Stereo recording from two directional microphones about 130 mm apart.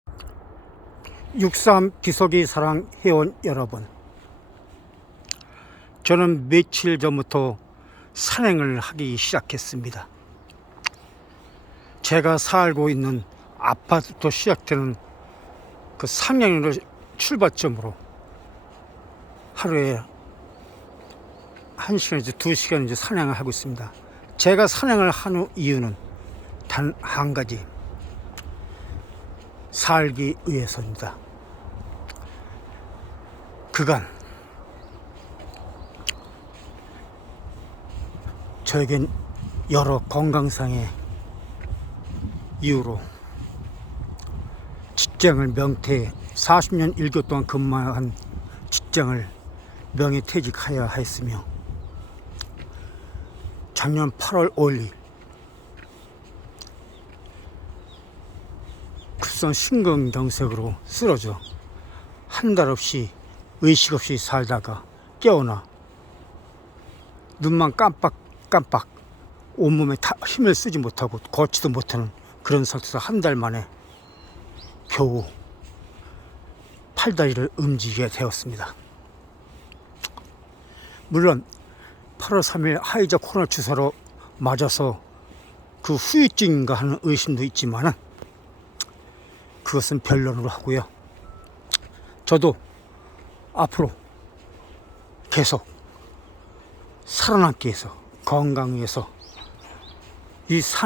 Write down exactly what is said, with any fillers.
육삼 기석이 사랑 회원 여러분, 저는 며칠 전부터 산행을 하기 시작했습니다. 제가 살고 있는 아파트부터 시작되는 그 상양로 출발점으로 하루에 한 시간에서 두 시간 이제 산행을 하고 있습니다. 제가 산행을 하는 이유는 단 한 가지, 살기 위해서입니다. 그간 저에겐 여러 건강상의 이유로 직장을 명퇴, 사십 년 일 개월 동안 근무한 직장을 명예퇴직하여야 했으며, 작년 팔월 오일 급성 심근경색으로 쓰러져 한 달 없이 의식 없이 살다가 깨어나 눈만 깜빡깜빡 온몸에 다 힘을 쓰지 못하고 걷지도 못하는 그런 상태에서 한 달 만에 겨우 팔다리를 움직이게 되었습니다. 물론 팔월 삼일 화이자 코로나 주사로 맞아서 그 후유증인가 하는 의심도 있지만은 그것은 변론으로 하고요. 저도 앞으로 계속 살아남기 위해서, 건강 위해서 이 산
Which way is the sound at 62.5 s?
25° left (ahead or behind).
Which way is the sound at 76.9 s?
20° left (ahead or behind).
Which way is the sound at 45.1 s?
15° left (ahead or behind).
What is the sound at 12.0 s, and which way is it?
Speech, 5° left (ahead or behind).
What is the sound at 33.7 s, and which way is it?
Speech, 10° left (ahead or behind).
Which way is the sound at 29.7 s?
10° left (ahead or behind).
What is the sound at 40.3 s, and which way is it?
Speech, 15° left (ahead or behind).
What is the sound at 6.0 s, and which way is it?
Speech, 10° left (ahead or behind).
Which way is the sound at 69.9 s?
15° left (ahead or behind).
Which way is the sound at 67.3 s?
20° left (ahead or behind).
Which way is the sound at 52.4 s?
15° left (ahead or behind).